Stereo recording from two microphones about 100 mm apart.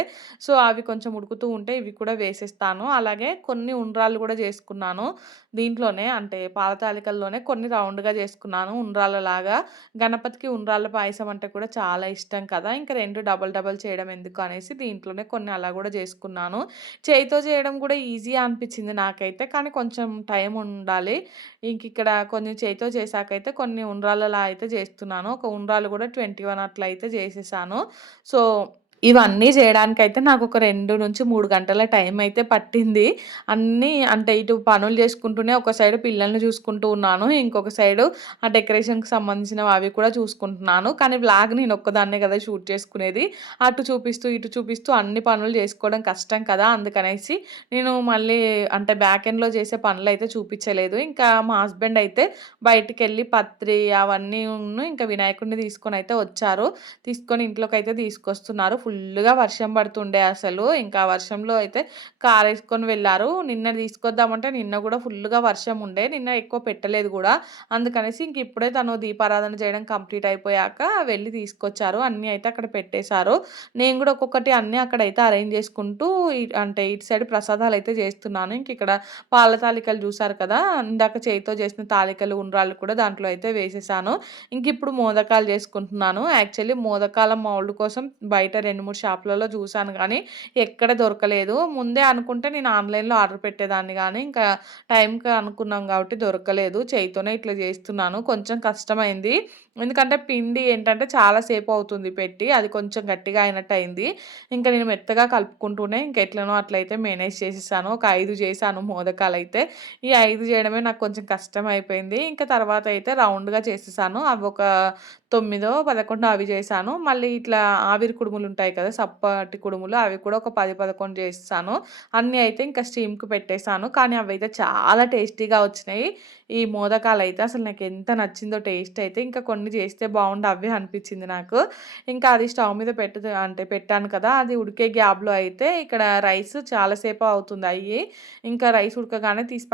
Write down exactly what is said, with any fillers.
So అవి కొంచెం ఉడుకుతూ ఉంటే ఇవి కూడా వేసేస్తాను. అలాగే కొన్ని ఉండ్రాళ్ళు కూడా చేసుకున్నాను దీంట్లోనే, అంటే పాల తాలికల్లోనే కొన్ని రౌండ్గా చేసుకున్నాను ఉండ్రాళ్ళలాగా. గణపతికి ఉండ్రాళ్ళ పాయసం అంటే కూడా చాలా ఇష్టం కదా, ఇంకా రెండు డబల్ డబల్ చేయడం ఎందుకు అనేసి దీంట్లోనే కొన్ని అలా కూడా చేసుకున్నాను. చేయితో చేయడం కూడా ఈజీ అనిపించింది నాకైతే, కానీ కొంచెం టైం ఉండాలి. ఇంక ఇక్కడ కొన్ని చేయితో చేశాకైతే కొన్ని ఉండ్రాళ్ళలా అయితే చేస్తున్నాను. ఒక ఉండ్రాళ్ళు కూడా ట్వంటీ వన్ అట్లా అయితే చేసేసాను. సో ఇవన్నీ చేయడానికైతే నాకు ఒక రెండు నుంచి మూడు గంటల టైం అయితే పట్టింది. అన్నీ అంటే ఇటు పనులు చేసుకుంటూనే ఒక సైడ్ పిల్లల్ని చూసుకుంటూ ఉన్నాను, ఇంకొక సైడు ఆ డెకరేషన్కి సంబంధించినవి అవి కూడా చూసుకుంటున్నాను. కానీ వ్లాగ్ నేను ఒక్కదాన్నే కదా షూట్ చేసుకునేది, అటు చూపిస్తూ ఇటు చూపిస్తూ అన్ని పనులు చేసుకోవడం కష్టం కదా, అందుకనేసి నేను మళ్ళీ అంటే బ్యాక్ ఎండ్లో చేసే పనులు అయితే చూపించలేదు. ఇంకా మా హస్బెండ్ అయితే బయటికి వెళ్ళి పత్రి అవన్నీ ఇంకా వినాయకుడిని తీసుకొని అయితే వచ్చారు. తీసుకొని ఇంట్లోకి అయితే తీసుకొస్తున్నారు. ఫుల్గా వర్షం పడుతుండే అసలు, ఇంకా వర్షంలో అయితే కార్ వేసుకొని వెళ్ళారు. నిన్న తీసుకొద్దామంటే నిన్న కూడా ఫుల్గా వర్షం ఉండే, నిన్న ఎక్కువ పెట్టలేదు కూడా, అందుకనేసి ఇంక ఇప్పుడే తను దీపారాధన చేయడం కంప్లీట్ అయిపోయాక వెళ్ళి తీసుకొచ్చారు. అన్నీ అయితే అక్కడ పెట్టేశారు. నేను కూడా ఒక్కొక్కటి అన్నీ అక్కడైతే అరేంజ్ చేసుకుంటూ అంటే ఇటు సైడ్ ప్రసాదాలు అయితే చేస్తున్నాను. ఇంక ఇక్కడ పాల తాలికలు చూసారు కదా, ఇందాక చేతితో చేసిన తాలికలు ఉండ్రాళ్ళు కూడా దాంట్లో అయితే వేసేసాను. ఇంక ఇప్పుడు మోదకాలు చేసుకుంటున్నాను. యాక్చువల్లీ మోదకాల మౌల్డ్ కోసం బయట రెండు మూడు షాపులలో చూసాను కానీ ఎక్కడ దొరకలేదు. ముందే అనుకుంటే నేను ఆన్లైన్లో ఆర్డర్ పెట్టేదాన్ని కానీ ఇంకా టైంకి అనుకున్నాం కాబట్టి దొరకలేదు. చేయితోనే ఇట్లా చేస్తున్నాను. కొంచెం కష్టమైంది ఎందుకంటే పిండి ఏంటంటే చాలాసేపు అవుతుంది పెట్టి, అది కొంచెం గట్టిగా అయినట్టు అయింది. ఇంకా నేను మెత్తగా కలుపుకుంటూనే ఇంకెట్లనో అట్లయితే మేనేజ్ చేసేసాను. ఒక ఐదు చేశాను మోదకాలు అయితే. ఈ ఐదు చేయడమే నాకు కొంచెం కష్టం అయిపోయింది. ఇంకా తర్వాత అయితే రౌండ్గా చేసేసాను. అవి ఒక తొమ్మిదో పదకొండో అవి చేశాను. మళ్ళీ ఇట్లా ఆవిరి కుడుములు ఉంటాయి కదా, సప్పటి కుడుములు, అవి కూడా ఒక పది పదకొండు చేస్తాను. అన్నీ అయితే ఇంకా స్టీమ్కి పెట్టేశాను. కానీ అవి అయితే చాలా టేస్టీగా వచ్చినాయి. ఈ మోదకాలు అయితే అసలు నాకు ఎంత నచ్చిందో టేస్ట్ అయితే. ఇంకా కొన్ని చేస్తే బాగుండు అవే అనిపించింది నాకు. ఇంకా అది స్టవ్ మీద పెట్టు అంటే పెట్టాను కదా, అది ఉడికే గ్యాప్లో అయితే ఇక్కడ రైస్ చాలాసేపు అవుతుంది అయ్యి, ఇంకా రైస్ ఉడకగానే తీసి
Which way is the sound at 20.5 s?
25° right (ahead or behind).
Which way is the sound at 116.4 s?
30° right (ahead or behind).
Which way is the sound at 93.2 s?
40° right (ahead or behind).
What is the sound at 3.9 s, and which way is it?
A woman's voice, 45° right (ahead or behind).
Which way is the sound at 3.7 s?
30° right (ahead or behind).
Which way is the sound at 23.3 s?
40° right (ahead or behind).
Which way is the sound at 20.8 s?
40° right (ahead or behind).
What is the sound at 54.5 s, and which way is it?
Speech, 25° right (ahead or behind).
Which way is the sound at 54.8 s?
40° right (ahead or behind).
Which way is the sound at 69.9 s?
40° right (ahead or behind).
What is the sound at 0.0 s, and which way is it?
A woman's voice, 40° right (ahead or behind).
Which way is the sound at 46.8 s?
40° right (ahead or behind).